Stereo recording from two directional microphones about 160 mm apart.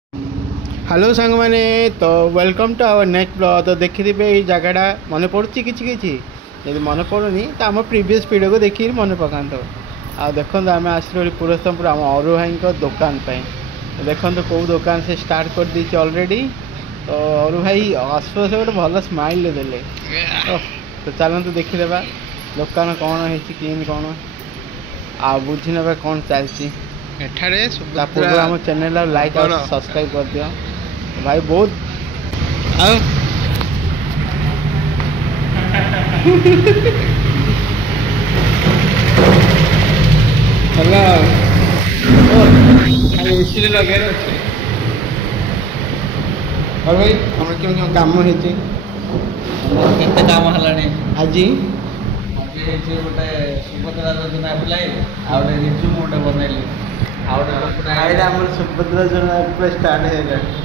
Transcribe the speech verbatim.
Hello सांग मैंने तो welcome to our next blog. तो देखी ये जगहटा मन पड़ी कि कि मन पड़ूनी तो आम प्रीवियस वीडियो को देखिए मन पका आ देखो आम आसलु पुरस्तमपुर आम अरु भाई दुकान देखो कौ दुकान से स्टार्ट कर दी ऑलरेडी। तो अरु भाई आसु आस गोटे भल स्माइल देले तो चलते देखीदे दुकान कौन है कि कौन आ बुझी ना कौन चलती पूर्व आम चैनल लाइक और सब्सक्राइब कर दियो भाई बहुत हेलो एसी लगे और भाई हम क्यों क्यों काम है केते काम हलानी आज गोटे सुभद्रा योजना अप्लाई आउटे रिज्यूम गोटे बनैली आउटे सुभद्रा योजना स्टार्ट है।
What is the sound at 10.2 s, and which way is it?
Speech, 10° right (ahead or behind).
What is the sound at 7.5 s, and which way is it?
Speech, 25° right (ahead or behind).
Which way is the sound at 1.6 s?
25° right (ahead or behind).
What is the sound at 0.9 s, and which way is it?
Speech, 55° right (ahead or behind).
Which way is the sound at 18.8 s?
20° right (ahead or behind).